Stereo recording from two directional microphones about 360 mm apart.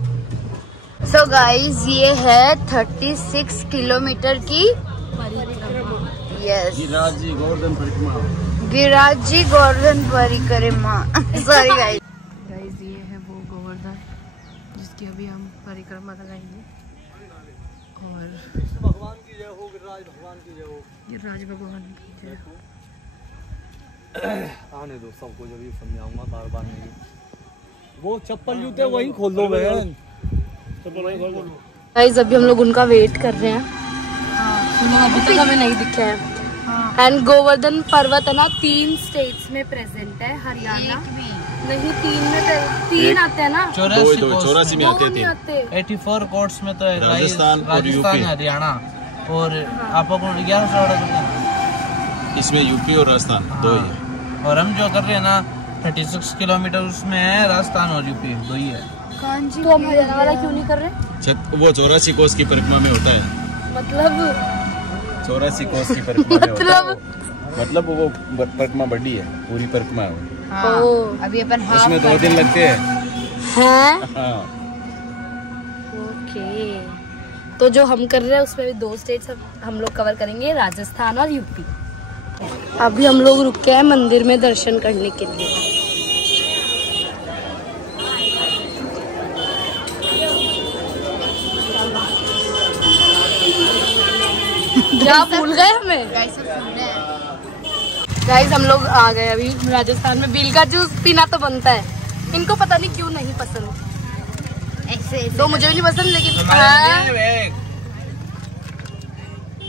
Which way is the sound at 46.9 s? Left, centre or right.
Centre.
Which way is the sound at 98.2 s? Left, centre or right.
Centre.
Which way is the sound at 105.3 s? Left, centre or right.
Centre.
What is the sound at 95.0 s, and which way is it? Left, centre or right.
Speech, centre.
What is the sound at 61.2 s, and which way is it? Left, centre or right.
Speech, centre.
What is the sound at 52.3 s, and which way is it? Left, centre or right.
Speech, centre.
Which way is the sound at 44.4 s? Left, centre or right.
Centre.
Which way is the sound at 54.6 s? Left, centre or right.
Centre.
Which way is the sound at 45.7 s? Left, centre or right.
Centre.